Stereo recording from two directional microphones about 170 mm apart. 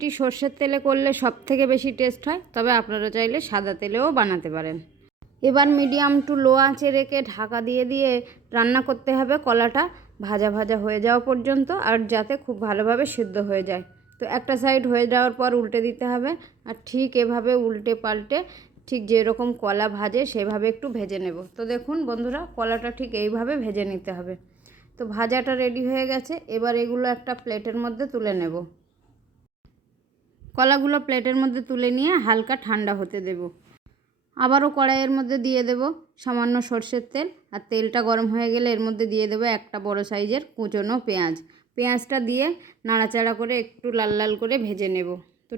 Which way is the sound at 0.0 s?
20° right (ahead or behind).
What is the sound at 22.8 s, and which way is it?
A woman's voice, 10° right (ahead or behind).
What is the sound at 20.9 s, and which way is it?
A woman's voice, centre (ahead or behind).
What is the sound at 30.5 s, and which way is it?
A woman's voice, 20° right (ahead or behind).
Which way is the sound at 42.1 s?
15° right (ahead or behind).